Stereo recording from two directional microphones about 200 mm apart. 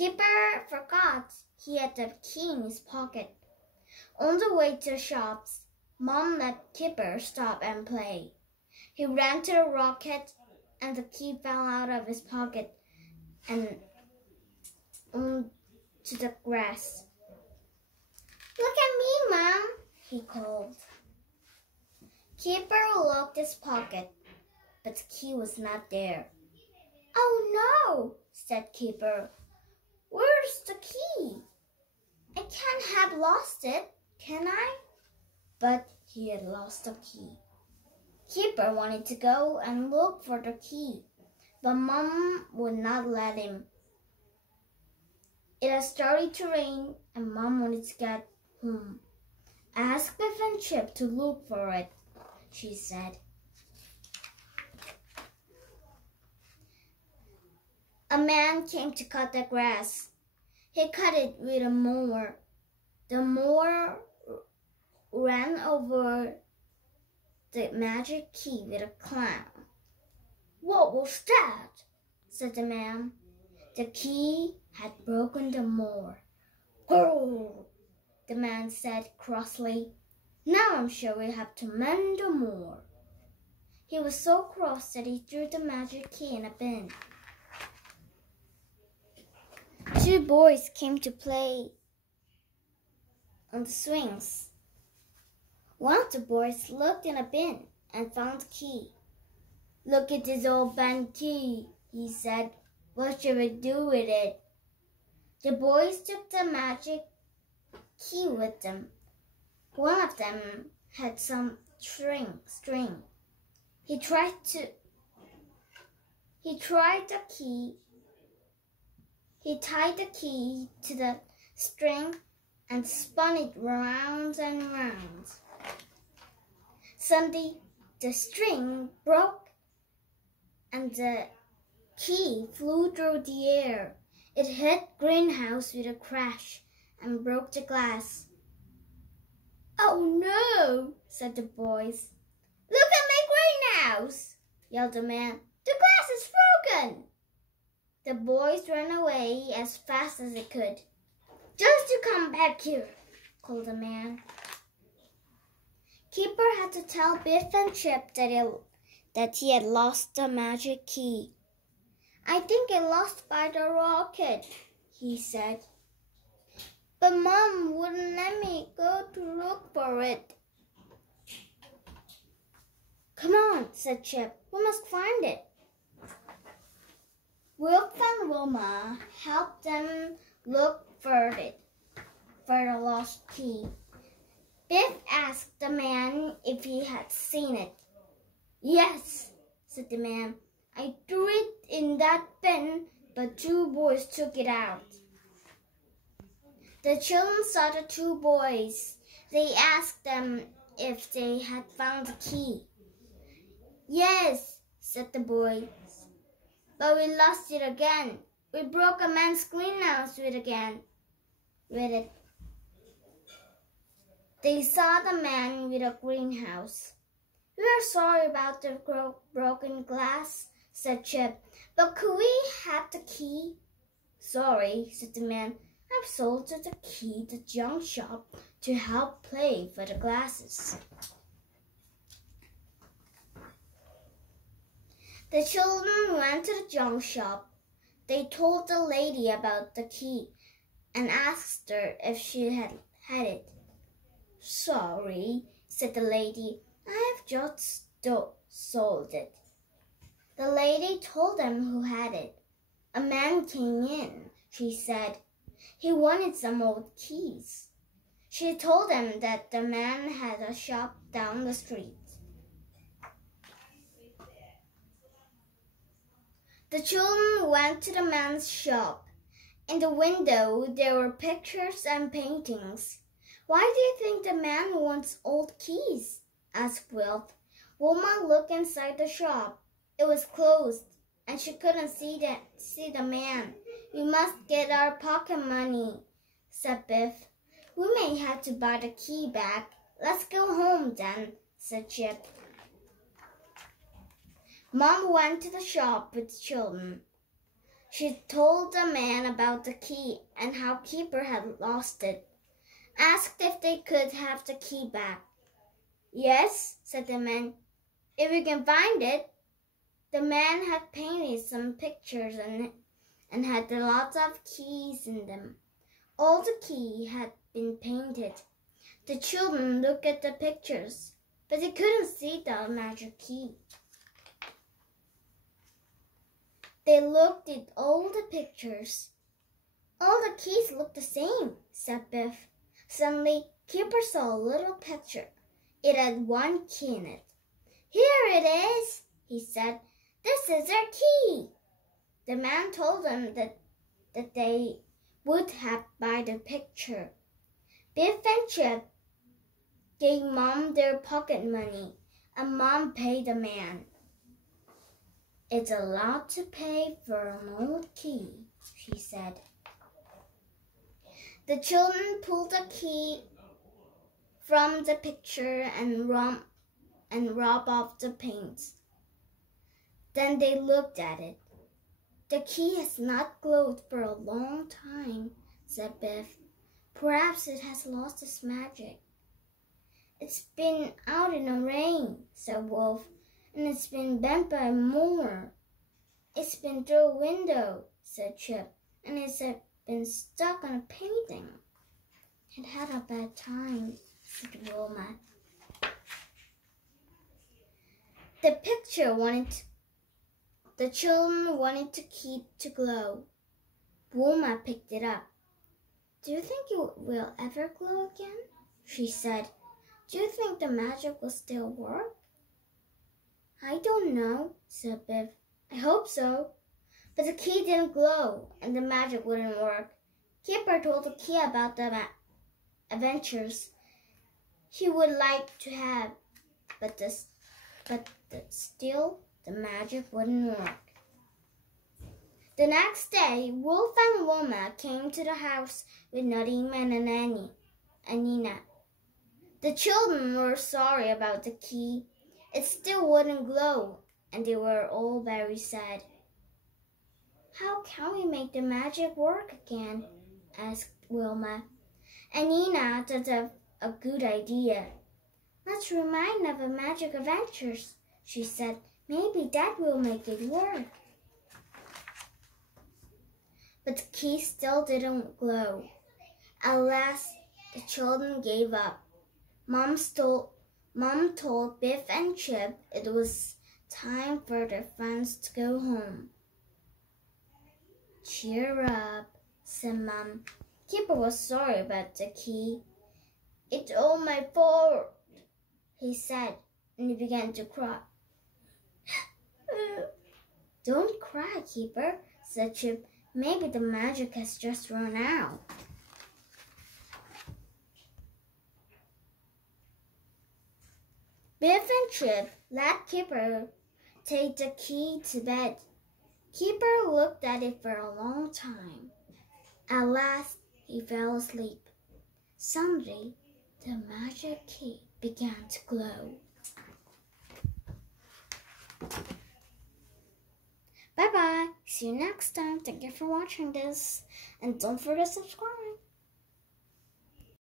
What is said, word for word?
Skipper forgot he had the key in his pocket. On the way to the shops, Mom let Skipper stop and play. He ran to the rocket, and the key fell out of his pocket and onto the grass. "Look at me, Mom," he called. Skipper looked his pocket, but the key was not there. "Oh no," said Skipper. "Where's the key? I can't have lost it, can I?" But he had lost the key. Skipper wanted to go and look for the key, but Mom would not let him. It had started to rain, and Mom wanted to get home. "Ask Biff and Chip to look for it," she said. A man came to cut the grass. He cut it with a mower. The mower ran over the magic key with a clang. "What was that?" said the man. The key had broken the mower. "Grrr," the man said crossly. "Now I'm sure we have to mend the mower." He was so cross that he threw the magic key in a bin. Two boys came to play on the swings. One of the boys looked in a bin and found the key. "Look at this old bent key," he said. "What should we do with it?" The boys took the magic key with them. One of them had some string. String. He tried to. He tried the key. He tied the key to the string and spun it round and round. Suddenly, the string broke and the key flew through the air. It hit Greenhouse with a crash and broke the glass. "Oh no," said the boys. "Look at my greenhouse," yelled the man. "The glass is broken." The boys ran away as fast as they could. "Just to come back here," called the man. Skipper had to tell Biff and Chip that, it, that he had lost the magic key. "I think it lost by the rocket," he said. "But Mom wouldn't let me go to look for it." "Come on," said Chip. "We must find it." Wilf and Wilma helped them look for it, for the lost key. Biff asked the man if he had seen it. "Yes," said the man. "I threw it in that bin, but two boys took it out." The children saw the two boys. They asked them if they had found the key. "Yes," said the boys. "But we lost it again. We broke a man's greenhouse with again. With it." They saw the man with a greenhouse. "We are sorry about the broken glass," said Chip. "But could we have the key?" "Sorry," said the man. "I've sold the key to the junk shop to help pay for the glasses." The children went to the junk shop. They told the lady about the key and asked her if she had had it. "Sorry," said the lady. "I have just sold it." The lady told them who had it. "A man came in," she said. "He wanted some old keys." She told them that the man had a shop down the street. The children went to the man's shop. In the window, there were pictures and paintings. "Why do you think the man wants old keys?" asked Wilf. Wilma looked inside the shop. It was closed, and she couldn't see the, see the man. "We must get our pocket money," said Biff. "We may have to buy the key back. Let's go home then," said Chip. Mom went to the shop with the children. She told the man about the key and how Keeper had lost it. Asked if they could have the key back. "Yes," said the man, "if we can find it." The man had painted some pictures and, and had lots of keys in them. All the keys had been painted. The children looked at the pictures, but they couldn't see the magic key. They looked at all the pictures. "All the keys look the same," said Biff. Suddenly, Keeper saw a little picture. It had one key in it. "Here it is," he said. "This is our key." The man told them that, that they would have to buy the picture. Biff and Chip gave Mom their pocket money, and Mom paid the man. "It's a lot to pay for an old key," she said. The children pulled the key from the picture and, rum and rubbed off the paint. Then they looked at it. "The key has not glowed for a long time," said Biff. "Perhaps it has lost its magic." "It's been out in the rain," said Wolf, "and it's been bent by a mower." "It's been through a window," said Chip, "and it's been stuck on a painting." "It had a bad time," said Wilma. The picture wanted to, the children wanted to keep to glow. Wilma picked it up. "Do you think it will ever glow again?" she said. "Do you think the magic will still work?" "I don't know," said Biff. "I hope so." But the key didn't glow, and the magic wouldn't work. Keeper told the key about the adventures he would like to have, but, this, but the, still the magic wouldn't work. The next day, Wolf and Wilma came to the house with Nadim and Annie and Nina. The children were sorry about the key. It still wouldn't glow, and they were all very sad. "How can we make the magic work again?" asked Wilma. And Nina thought of a good idea. "Let's remind them of magic adventures," she said. "Maybe that will make it work." But the key still didn't glow. At last, the children gave up. Mom, stole, Mom told Biff and Chip it was time for their friends to go home. "Cheer up," said Mom. Keeper was sorry about the key. "It's all my fault," he said, and he began to cry. "Don't cry, Keeper," said Chip. "Maybe the magic has just run out." Biff and Chip let Keeper take the key to bed. Keeper looked at it for a long time. At last, he fell asleep. Suddenly, the magic key began to glow. Bye-bye. See you next time. Thank you for watching this. And don't forget to subscribe.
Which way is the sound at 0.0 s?
45° right (ahead or behind).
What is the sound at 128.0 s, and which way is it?
Child singing, 45° right (ahead or behind).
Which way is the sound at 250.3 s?
45° right (ahead or behind).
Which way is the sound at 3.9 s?
45° right (ahead or behind).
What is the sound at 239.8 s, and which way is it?
A woman's voice, 45° right (ahead or behind).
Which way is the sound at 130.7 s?
45° right (ahead or behind).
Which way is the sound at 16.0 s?
45° right (ahead or behind).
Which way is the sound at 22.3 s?
45° right (ahead or behind).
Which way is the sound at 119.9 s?
45° right (ahead or behind).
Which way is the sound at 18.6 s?
45° right (ahead or behind).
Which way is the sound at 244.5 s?
45° right (ahead or behind).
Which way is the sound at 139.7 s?
45° right (ahead or behind).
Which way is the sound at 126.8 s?
45° right (ahead or behind).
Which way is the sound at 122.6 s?
45° right (ahead or behind).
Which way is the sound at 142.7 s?
45° right (ahead or behind).